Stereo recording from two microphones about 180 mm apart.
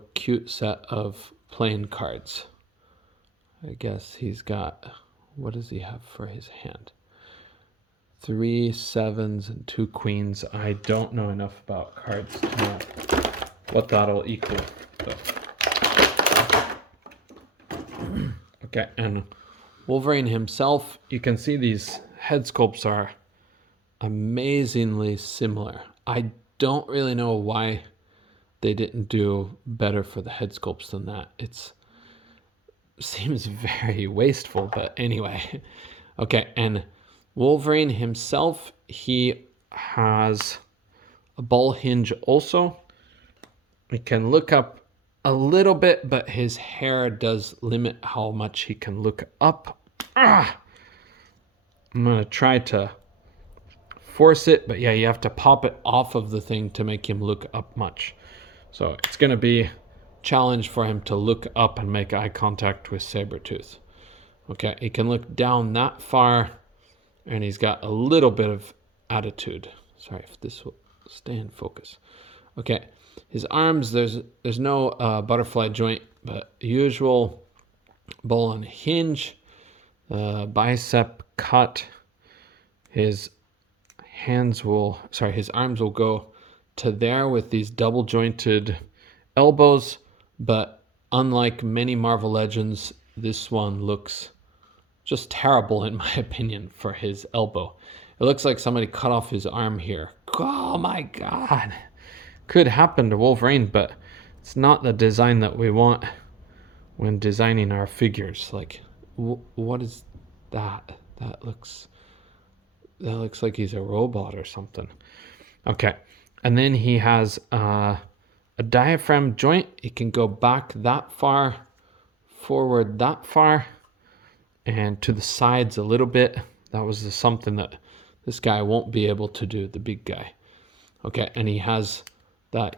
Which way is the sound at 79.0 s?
35° right (ahead or behind).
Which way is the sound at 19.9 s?
30° right (ahead or behind).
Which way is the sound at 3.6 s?
35° right (ahead or behind).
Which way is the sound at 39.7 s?
55° right (ahead or behind).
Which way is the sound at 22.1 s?
55° right (ahead or behind).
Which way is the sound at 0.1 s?
30° right (ahead or behind).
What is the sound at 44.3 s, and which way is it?
Speech, 55° right (ahead or behind).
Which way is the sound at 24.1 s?
30° right (ahead or behind).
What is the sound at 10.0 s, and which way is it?
Speech, 55° right (ahead or behind).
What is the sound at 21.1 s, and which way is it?
Speech, 65° right (ahead or behind).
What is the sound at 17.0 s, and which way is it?
Door, 60° right (ahead or behind).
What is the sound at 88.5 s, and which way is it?
Speech, 55° right (ahead or behind).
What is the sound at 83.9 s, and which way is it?
Speech, 65° right (ahead or behind).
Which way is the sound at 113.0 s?
35° right (ahead or behind).